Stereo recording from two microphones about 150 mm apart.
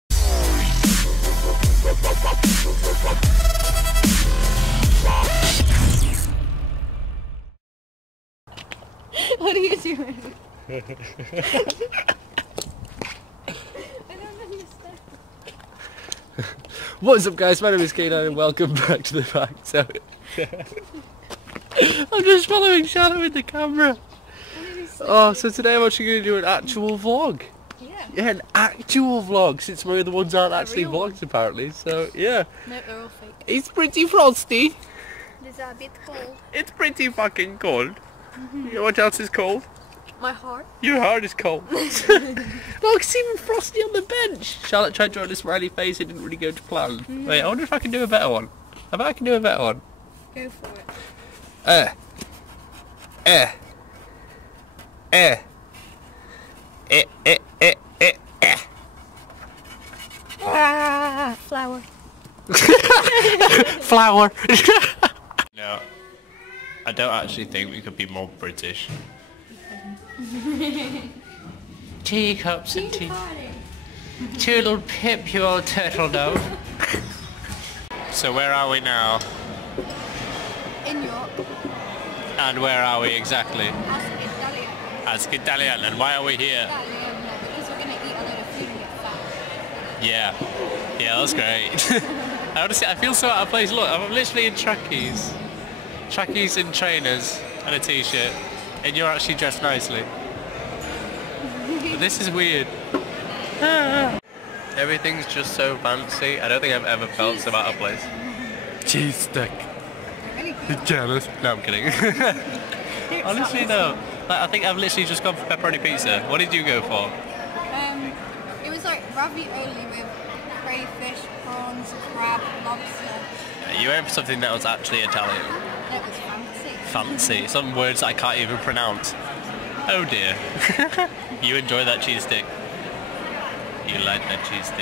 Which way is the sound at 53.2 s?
15° left (ahead or behind).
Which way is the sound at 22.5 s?
15° right (ahead or behind).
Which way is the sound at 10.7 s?
60° right (ahead or behind).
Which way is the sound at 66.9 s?
15° left (ahead or behind).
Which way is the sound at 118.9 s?
35° right (ahead or behind).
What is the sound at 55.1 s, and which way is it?
Speech, 15° left (ahead or behind).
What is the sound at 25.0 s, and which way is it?
Speech, 20° right (ahead or behind).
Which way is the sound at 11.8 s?
65° right (ahead or behind).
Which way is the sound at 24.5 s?
15° right (ahead or behind).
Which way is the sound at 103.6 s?
20° left (ahead or behind).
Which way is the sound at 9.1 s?
35° right (ahead or behind).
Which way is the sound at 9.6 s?
20° right (ahead or behind).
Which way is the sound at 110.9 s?
15° left (ahead or behind).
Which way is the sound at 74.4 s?
15° left (ahead or behind).